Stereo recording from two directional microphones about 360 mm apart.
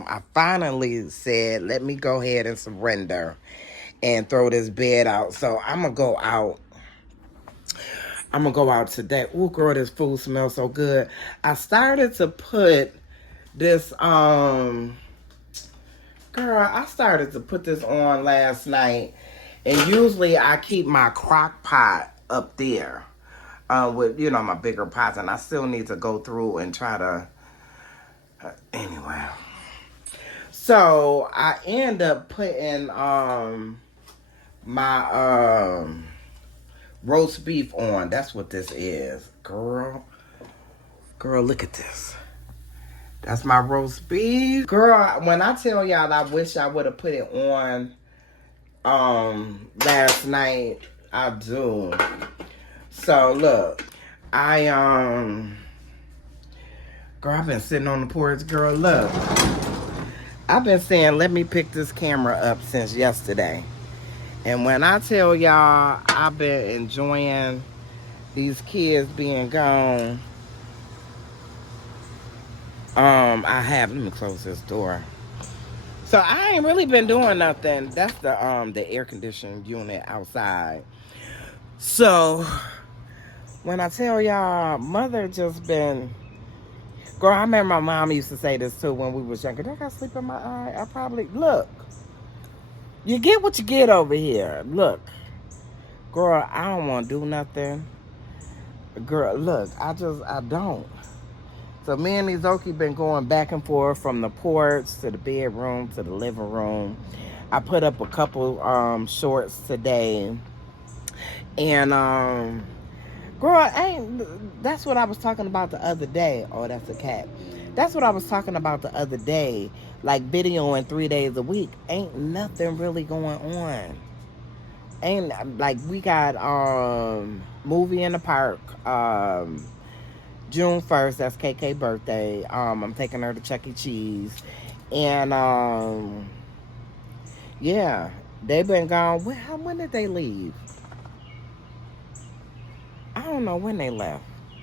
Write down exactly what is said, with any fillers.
I finally said, let me go ahead and surrender and throw this bed out. So I'm going to go out. I'm going to go out today. Ooh, girl, this food smells so good. I started to put this, um, girl, I started to put this on last night. And usually I keep my crock pot up there uh, with, you know, my bigger pots. And I still need to go through and try to, uh, anyway. So I end up putting um, my um, roast beef on. That's what this is. Girl, girl, look at this. That's my roast beef. Girl, when I tell y'all I wish I would have put it on um, last night, I do. So look, I, um, girl, I've been sitting on the porch, girl, look. I've been saying, let me pick this camera up since yesterday. And when I tell y'all, I've been enjoying these kids being gone. Um, I have, let me close this door. So I ain't really been doing nothing. That's the um the air conditioning unit outside. So when I tell y'all, mother just been, girl, I remember my mom used to say this too when we was younger. Did I got sleep in my eye? I probably, look. You get what you get over here. Look. Girl, I don't want to do nothing. Girl, look, I just, I don't. So me and Izoki been going back and forth from the porch to the bedroom to the living room. I put up a couple um, shorts today. And, um, girl, ain't, that's what I was talking about the other day. Oh, that's a cat. That's what I was talking about the other day. Like videoing three days a week. Ain't nothing really going on. Ain't, like, we got um movie in the park. Um... June first, that's K K's birthday. Um, I'm taking her to Chuck E. Cheese. And, um, yeah, they've been gone. When, how, when did they leave? I don't know when they left.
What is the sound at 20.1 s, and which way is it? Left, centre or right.
Speech, centre.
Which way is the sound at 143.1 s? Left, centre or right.
Centre.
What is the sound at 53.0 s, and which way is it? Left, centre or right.
Speech, centre.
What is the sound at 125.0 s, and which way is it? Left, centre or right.
Speech, centre.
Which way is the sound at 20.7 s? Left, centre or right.
Left.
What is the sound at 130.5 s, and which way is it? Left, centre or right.
Speech, centre.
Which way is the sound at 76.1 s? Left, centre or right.
Centre.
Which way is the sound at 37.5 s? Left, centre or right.
Centre.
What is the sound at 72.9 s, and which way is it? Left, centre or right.
Speech, centre.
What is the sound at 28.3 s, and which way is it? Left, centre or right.
Speech, centre.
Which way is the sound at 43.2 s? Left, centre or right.
Centre.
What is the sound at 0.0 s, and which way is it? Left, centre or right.
Speech, centre.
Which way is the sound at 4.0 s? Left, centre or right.
Centre.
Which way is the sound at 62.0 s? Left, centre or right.
Centre.